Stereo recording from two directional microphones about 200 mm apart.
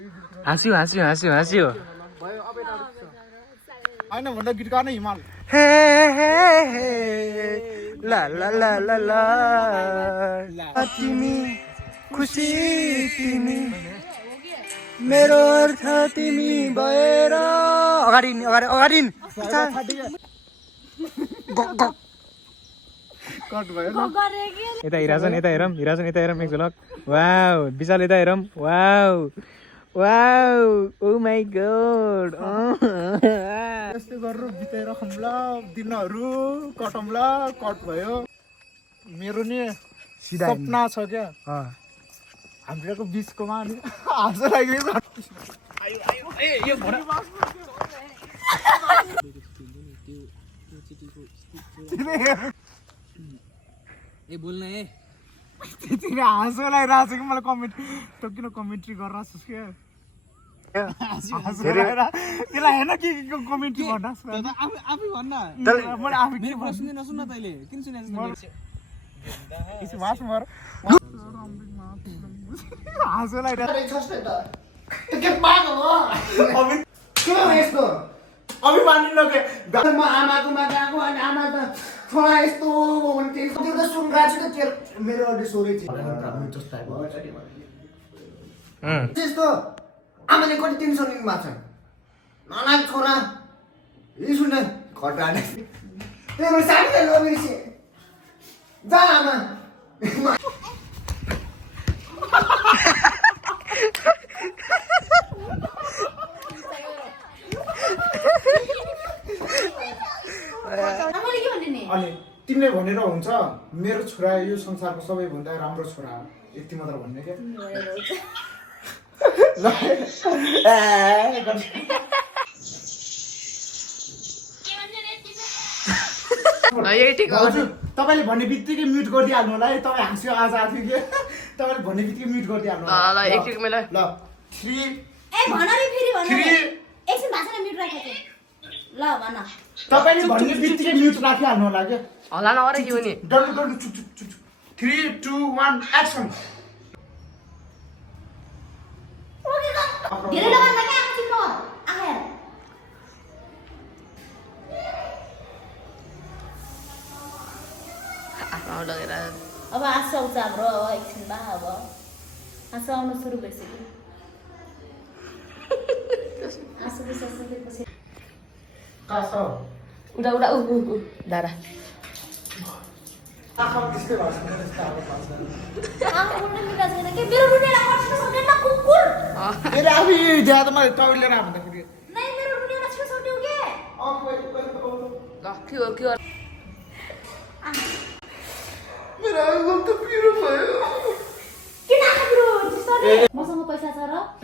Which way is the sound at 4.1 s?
Centre (ahead or behind).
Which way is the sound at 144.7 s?
Centre (ahead or behind).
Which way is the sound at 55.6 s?
5° left (ahead or behind).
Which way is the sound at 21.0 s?
5° left (ahead or behind).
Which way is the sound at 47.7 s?
Centre (ahead or behind).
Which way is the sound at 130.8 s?
15° left (ahead or behind).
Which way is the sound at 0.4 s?
10° right (ahead or behind).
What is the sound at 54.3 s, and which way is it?
Speech, 20° right (ahead or behind).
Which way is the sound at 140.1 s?
10° right (ahead or behind).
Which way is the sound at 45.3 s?
5° left (ahead or behind).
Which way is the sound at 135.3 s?
Centre (ahead or behind).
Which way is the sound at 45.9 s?
50° left (ahead or behind).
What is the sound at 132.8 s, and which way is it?
Speech, 10° left (ahead or behind).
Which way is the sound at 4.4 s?
Centre (ahead or behind).